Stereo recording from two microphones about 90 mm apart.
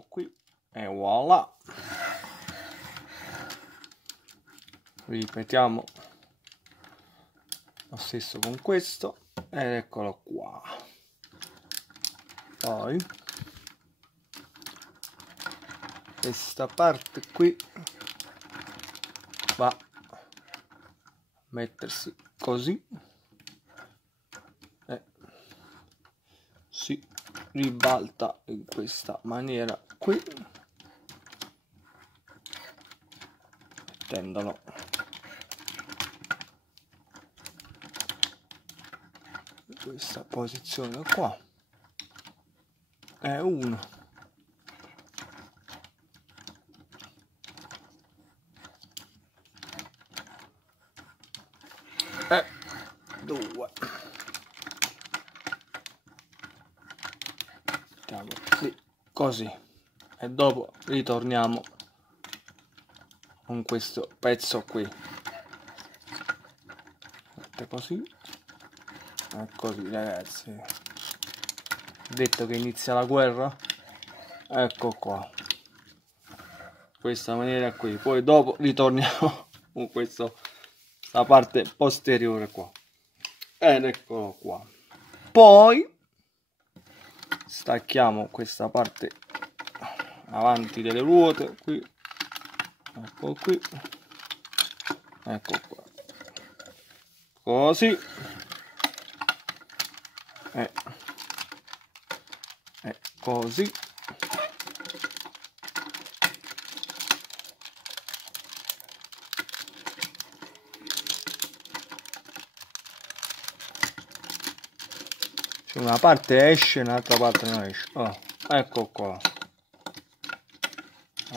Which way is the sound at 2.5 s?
5° right (ahead or behind).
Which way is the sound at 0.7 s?
10° left (ahead or behind).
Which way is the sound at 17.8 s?
10° right (ahead or behind).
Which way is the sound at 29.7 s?
5° right (ahead or behind).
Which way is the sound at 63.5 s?
5° left (ahead or behind).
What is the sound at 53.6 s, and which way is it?
Speech, 10° left (ahead or behind).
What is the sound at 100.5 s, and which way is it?
Speech, 25° left (ahead or behind).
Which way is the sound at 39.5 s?
25° right (ahead or behind).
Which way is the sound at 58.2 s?
Centre (ahead or behind).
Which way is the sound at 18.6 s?
15° right (ahead or behind).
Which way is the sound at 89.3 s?
Centre (ahead or behind).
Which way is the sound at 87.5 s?
15° left (ahead or behind).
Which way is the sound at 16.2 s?
20° left (ahead or behind).